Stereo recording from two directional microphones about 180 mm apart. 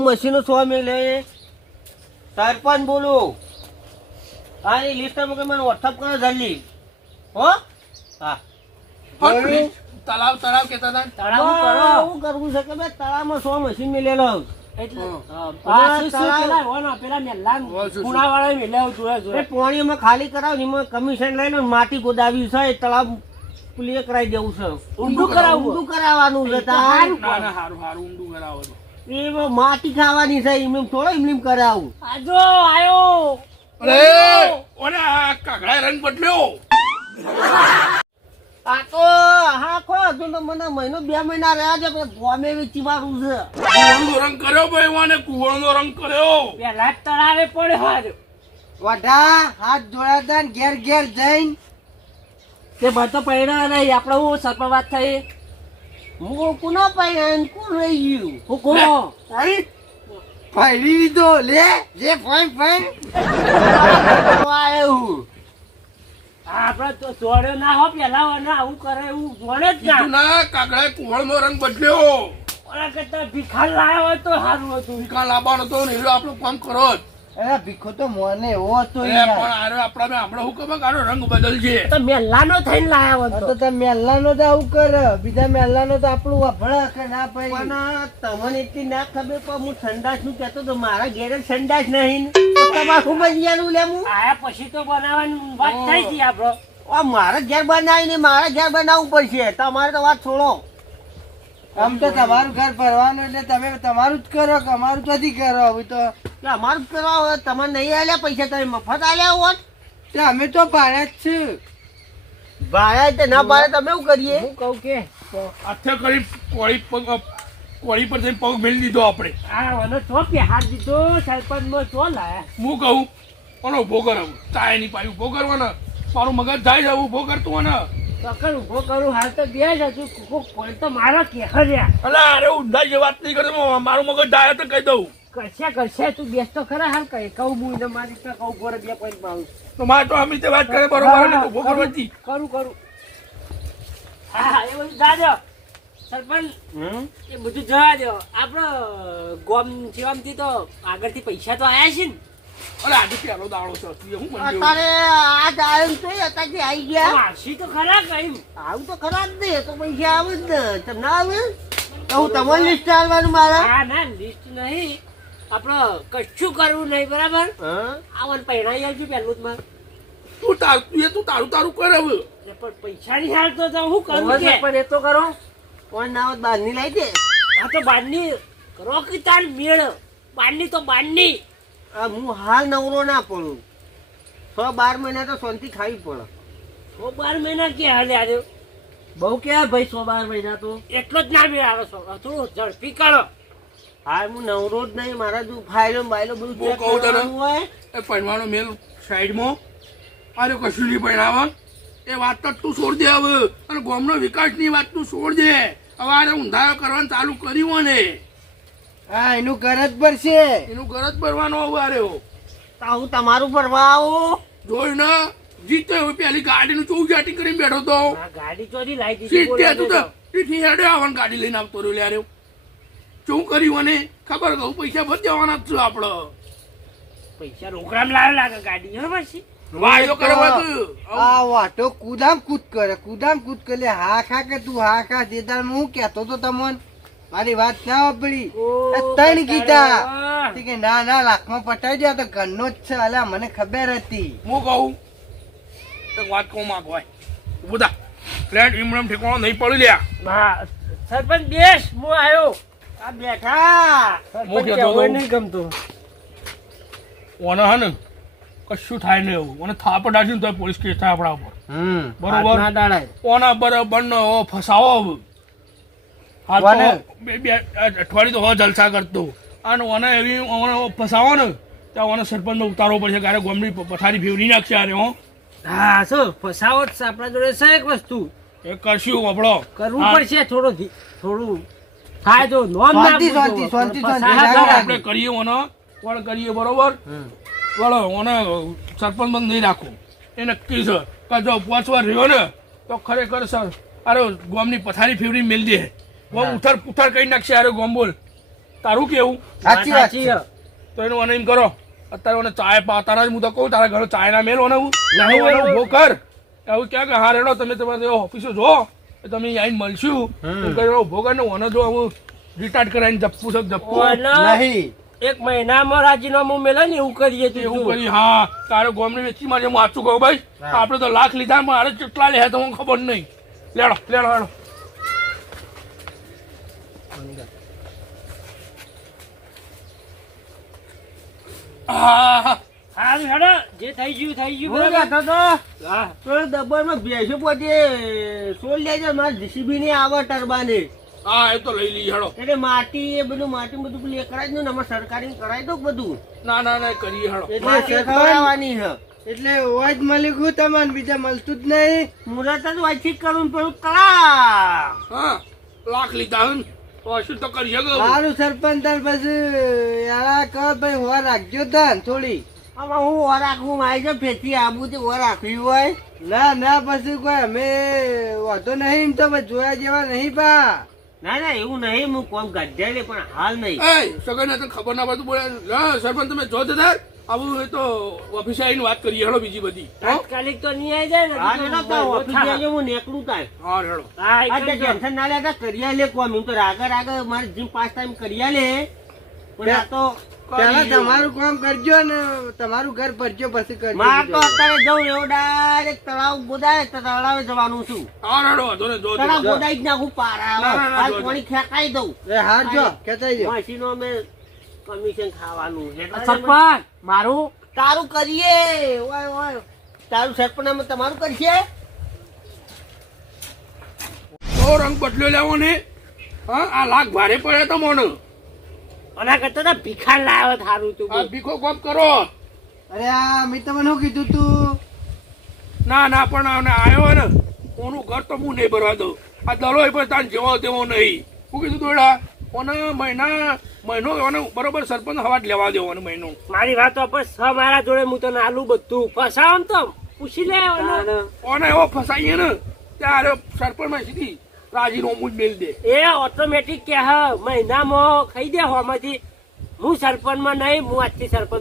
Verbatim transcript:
મશીનો સો મેલે સરપંચ બોલું આની લિસ્ટ મૂકે મને વોટ્સઅપ કરો જલ્દી હો હા તળાવ તળાવ કેતા હતા તળાવ કરો હું કરવું છે કે બે તળાવમાં સો મશીન મેલેલો એટલે આ શું પેલા હોના પેલા મેલાન પુણાવાળા મેલાવ જોયા જોયા એ પાણીમાં ખાલી કરાવ ને કમિશન લઈને માટી ગોદાવી છે તળાવ પુલીએ કરાવી દેવું છે ઊંડું કરાવવું ઊંડું કરાવવાનું છે તાર ના ના હારું હારું ઊંડું કરાવો એ માટી ખાવાની છે એમ થોડો એમ કરાવું આજો આયો અરે ઓને આ કાગડા રંગ બદલ્યો આ તો હા ખો તો મને મહિનો બે મહિના રહ્યા છે પણ ગોમે વેચી મારું છે કુવળનો રંગ કર્યો ભાઈ વાને કુવળનો રંગ કર્યો પેલા તળાવે પડે હાજો વઢા હાથ જોડાદાન ઘેર ઘેર જઈને તે બધો પૈણા નહીં આપણે હું સરપંચ વાત થઈ હું કોનો પૈણા કોણ રહી ગયું હું કોનો અરે પૈણી લીધો લે જે ફાઈન ફાઈન આવ્યું આપણે તો જોડ્યો ના હો પેલા ના આવું કરે એવું જોડે જ ના કાગડા કુવળનો રંગ બદલ્યો ઓલા કરતા ભીખા લાવ્યો હોય તો સારું હતું ભીખા લાવવાનો તો ને આપણું કામ કરો એ ભીખો તો મોને એવો હતો યાર પણ આરે આપડા આપણે હું કબા કાળો રંગ બદલજે તો મેલાનો થઈને લાવ્યો હતો તો તે મેલાનો તો આવું કરે બીજા મેલાનો તો આપણું વભળા કે ના ભાઈ પણ તમને એટલી ના ખબર પણ હું ઠંડાસ નું કહેતો તો મારા ઘેર ઠંડાસ નહીં તો તમારું બજિયાનું લેવું આયા પછી તો બનાવવાની વાત થઈ ગઈ આપણો આ મારા ઘેર બનાવીને મારા ઘેર બનાવવું પડશે તમારે તો વાત છોડો આમ તો તમારું ઘર ભરવાનું એટલે તમે તમારું જ કરો કે અમારું તો નથી કરો હવે તો અમારું જ કરવા હોય તમારે નહીં આલ્યા પૈસા તમે મફત આલ્યા હોત તે અમે તો ભાડે જ છે ભાડે તે ના ભાડે તમે શું કરીએ હું કહું કે આથે કરી કોળી પગ કોળી પર જઈને પગ મેલી દીધો આપણે હા ઓનો તો હાથ દીધો સરપંચ નો તો લાયા હું કહું ઓનો ઉભો કરાવું ચાય ની પાઈ ઉભો કરવાનો મારું મગજ જાય જવું ઉભો કરતું ને પકડ ઉભો કરું હાલ તો બે જ હજુ કોઈ તો મારો કેહર્યા અલા અરે ઊંધા જે વાત નહીં કરતો મારું મગજ જાય તો કહી દઉં કરશે કરશે તું બેસ તો ખરા હાલ કહે કહું હું ને મારી તો કહું ઘરે બે પોઈન્ટ મારું તો મારે તો અમે તે વાત કરે બરોબર ને ઉભો કરવાથી કરું કરું હા એ બધું જાજો સરપંચ એ બધું જવા દો આપણો ગોમ જીવામથી તો આગળથી પૈસા તો આયા છે ને અરે આજે પેલો દાડો છે હું અત્યારે આજ આવ્યો તો અત્યારથી આવી ગયા વાસી તો ખરા કઈ આવું તો ખરા જ નહીં તો પૈસા આવે જ ને તમને આવે તો હું તમારી લિસ્ટ આવવાનું મારા હા ના લિસ્ટ નહીં આપણે કશું કરવું નહીં બરાબર આવવાનું પહેણાઈ આવજો પેલું જ માં તું તારું તું તારું તારું કરે પણ પૈસા ની હાલ તો હું કરું પણ એ તો કરો કોણ ના બારની લઈ દે આ તો બારની રોકી તાર મેળ બારની તો બારની હું હાલ નવરો ના પડું છ બાર મહિના તો શાંતિ ખાવી પડે છ બાર મહિના કે હાલે આજે બહુ ક્યાં ભાઈ છ બાર મહિના તો એટલો જ ના મેળ આવે થોડું ઝડપી કરો હા હું નવરો જ નહીં મારા તું ફાયલો બાયલો બધું હોય એ પડવાનો મેલ સાઈડમાં અરે કશું નહીં પહેણાવ એ વાત તો તું છોડ દે હવે અને ગામનો વિકાસની વાત તું છોડ દે હવે આરે ઊંધાયો કરવાનું ચાલુ કર્યું ને હા એનું ઘર જ ભરશે એનું ઘર જ ભરવાનો હવે હું તમારું ભરવા આવું જોયું ને જીતે પેલી ગાડી નું ચૌ જાટી કરીને બેઠો તો ગાડી ચોરી લાવી દીધી હેડે આવવાનું ગાડી લઈને આવતો રહ્યો લ્યારે શું કર્યું અને ખબર કહું પૈસા ભર જવાના જ છું આપડે પૈસા રોકડામ લાવે લાગે ગાડી હે પછી વાયો કરવા આ વાટો કુદામ કૂદ કરે કુદામ કૂદ કરે હા ખા કે તું હા ખા દેદાર હું કહેતો તો તમને મારી વાત ના વાપરી ત્રણ કીધા કે ના ના લાખમાં પટાઈ જાય તો ઘરનો જ છે. અલા મને ખબર હતી. હું કહું એક વાત કહું માં ભાઈ બધા ફ્લેટ ઇમરમ ઠેકાણો નહીં પડી લ્યા. હા સરપંચ દેશ હું આવ્યો આ બેઠા સરપંચ કોઈ નહીં ગમતું ઓને હે ને કશું થાય ને એવું અને થાપ ડાળીને તો પોલીસ કેસ થાય આપણા ઉપર. હમ બરોબર ના ડાળાય ઓના બરાબર નો ફસાવો હા બે બે અઠવાડિયું તો હો જલસા કરતો અને ઓને એવી ઓને ફસાવો ને ત્યાં ઓને સરપંચનો ઉતારવો પડશે કારણ ગોમની પથારી ફેવરી નાખશે અરે હો. હા શું ફસાવો જ આપણા જોડે છે એક વસ્તુ એ કરશું આપણો કરવું પડશે થોડું થોડું થાય તો નોમ શાંતિ શાંતિ શાંતિ આપણે કરીએ ઓનો કોણ કરીએ બરોબર બોલો ઓને સરપંચ બંધ નહીં રાખો એ નક્કી છે કે જો પાંચ વાર રહ્યો ને તો ખરેખર સર અરે ગોમની પથારી ફેવરી મેલ દે ઉઠર પુઠર કઈ નાખશે અરે ગોમ બોલ તારું કેવું તો એનું મને એમ કરો અત્યારે મને ચાય પા તારા હું તો કહું તારા ઘરે ચાય ના મેલો ને હું ઉભો કર એવું ક્યાં કે હા રેડો તમે તમારે ઓફિસો જો તમે આવીને મળશું ઉભો કર ને ઓને જો હું રિટાયર્ડ કરાવીને જપ્પુ છે જપ્પુ નહીં એક મહિનામાં રાજીનામું મેલે ને એવું કરીએ એવું કરી. હા તારે ગોમની વેચી માં હું વાંચું કહું ભાઈ આપડે તો લાખ લીધા મારે કેટલા લે તો ખબર નહીં. લેડો લેડો લેડો હા હા જે થઈ ગયું થઈ ગયું દબાણમાં ભેંસો પોતે સોલ લેજો મારે જીસીબી ની આવે ટરબાને. હા એ તો લઈ લઈ હેડો એટલે માટી એ બધું માટી બધું પેલું એ કરાવી દઉં ને અમારે સરકારી કરાવી દો બધું. ના ના ના કરીએ હેડો એટલે કરાવવાની હે એટલે વાજ મળી ગયું તમને બીજા મળતું જ નહીં. મુરત જ વાંચી કરું પેલું કરા હા લાખ લીધા શું તો કરી શકો સારું સરપંચ તાર પછી યાર કર ભાઈ હોવા રાખજો તન થોડી. આમાં હું હોવા રાખવું મારી છે ફેથી આબુ તે હોવા રાખવી હોય ના ના પછી કોઈ અમે વાંધો નહીં એમ તો જોયા જેવા નહીં પા. ના ના એવું નહીં હું કોમ ગાઢ્યા પણ હાલ નહીં સગન તને ખબર ના પડતું બોલે સરપંચ તમે જો દાદા આવું એ તો ઓફિસે આવીને વાત કરીએ હેડો બીજી બધી તાત્કાલિક તો નહીં આવી જાય ને ઓફિસે આવી હું નેકલું થાય. હા હેડો હા ટેન્શન ના લે કર્યા લે કોમ એમ તો આગળ આગળ મારે જીમ પાંચ ટાઈમ કર્યા લે પણ આ તો પેલા તમારું કામ કરજો ને તમારું ઘર ભરજો પછી કરજો. માર તો અત્યારે જઉં એવો ડાયરેક્ટ તળાવ ગોદાય તળાવે જવાનું છું. હા હેડો વાંધો ને જો તળાવ ગોદાઈ જ નાખું પારા હાલ પાણી ખેંચાઈ દઉં એ હાર જો ખેંચાઈ દો મશીનો અમે કમિશન ખાવાનું સરપંચ મારું તારું કરીએ ઓય ઓય તારું સરપંચ અમે તમારું કરશે તો રંગ બદલ્યો લેવો ને હા આ લાખ ભારે પડે તો મોનો આના કરતા તો ભીખા લાવે થારું તું આ ભીખો કોમ કરો. અરે આ મેં તમને શું કીધું તું ના ના પણ આવ્યો ને ઓનું ઘર તો હું નહીં ભરવા દઉં આ દલોય પણ તાન જેવો તેવો નહીં. શું કીધું તોડા ઓને મહિના મહિનો બરોબર સરપંચ હવા લેવા દેવાનો મહિનો. મારી વાત બસ છ મારા જોડે હું તને આલુ બધું ફસાવ તો પૂછી લે ઓને એવો ફસાઈએ ને ત્યારે સરપંચ માં સીધી રાજીનામું જ મેલ દે એ ઓટોમેટિક કે હા મહિનામાં ખાઈ દે હોમાંથી હું સરપંચ માં નહીં હું આજથી સરપંચ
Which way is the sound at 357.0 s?
20° left (ahead or behind).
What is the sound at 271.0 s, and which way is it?
Speech, 20° left (ahead or behind).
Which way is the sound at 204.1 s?
15° left (ahead or behind).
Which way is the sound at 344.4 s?
10° left (ahead or behind).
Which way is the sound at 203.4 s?
25° left (ahead or behind).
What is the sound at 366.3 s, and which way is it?
A man's voice, 35° left (ahead or behind).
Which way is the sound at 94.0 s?
25° left (ahead or behind).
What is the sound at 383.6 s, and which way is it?
A woman's voice, 15° left (ahead or behind).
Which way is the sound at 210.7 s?
20° left (ahead or behind).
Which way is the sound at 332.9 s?
25° left (ahead or behind).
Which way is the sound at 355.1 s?
20° left (ahead or behind).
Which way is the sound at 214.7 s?
20° left (ahead or behind).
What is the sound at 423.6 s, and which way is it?
Speech, 20° left (ahead or behind).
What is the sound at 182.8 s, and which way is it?
A man's voice, 5° right (ahead or behind).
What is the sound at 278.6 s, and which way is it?
Speech, 40° left (ahead or behind).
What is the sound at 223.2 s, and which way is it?
Speech, 15° left (ahead or behind).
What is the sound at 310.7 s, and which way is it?
A man's voice, 35° left (ahead or behind).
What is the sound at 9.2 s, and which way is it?
Speech, 40° left (ahead or behind).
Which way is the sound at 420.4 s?
15° left (ahead or behind).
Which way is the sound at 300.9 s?
40° left (ahead or behind).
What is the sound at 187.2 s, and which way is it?
Speech, 20° left (ahead or behind).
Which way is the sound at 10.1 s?
30° left (ahead or behind).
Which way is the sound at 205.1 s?
10° left (ahead or behind).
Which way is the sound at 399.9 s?
10° left (ahead or behind).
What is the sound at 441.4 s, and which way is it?
Speech, 10° left (ahead or behind).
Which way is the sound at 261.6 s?
5° left (ahead or behind).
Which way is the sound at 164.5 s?
25° left (ahead or behind).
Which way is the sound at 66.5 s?
25° left (ahead or behind).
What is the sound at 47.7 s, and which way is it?
Speech, 25° left (ahead or behind).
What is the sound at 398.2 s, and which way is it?
A woman's voice, 20° left (ahead or behind).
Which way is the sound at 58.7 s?
15° left (ahead or behind).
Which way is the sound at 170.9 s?
15° left (ahead or behind).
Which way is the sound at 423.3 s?
45° left (ahead or behind).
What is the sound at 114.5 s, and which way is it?
Speech, 35° left (ahead or behind).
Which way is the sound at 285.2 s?
35° left (ahead or behind).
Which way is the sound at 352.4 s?
Centre (ahead or behind).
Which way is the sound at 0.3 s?
25° left (ahead or behind).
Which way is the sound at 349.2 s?
40° left (ahead or behind).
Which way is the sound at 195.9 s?
15° left (ahead or behind).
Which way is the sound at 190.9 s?
30° left (ahead or behind).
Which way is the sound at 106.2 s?
20° left (ahead or behind).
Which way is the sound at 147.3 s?
30° left (ahead or behind).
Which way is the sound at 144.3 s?
25° left (ahead or behind).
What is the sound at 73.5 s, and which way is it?
Speech, 25° left (ahead or behind).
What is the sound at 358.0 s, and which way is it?
A man's voice, 35° left (ahead or behind).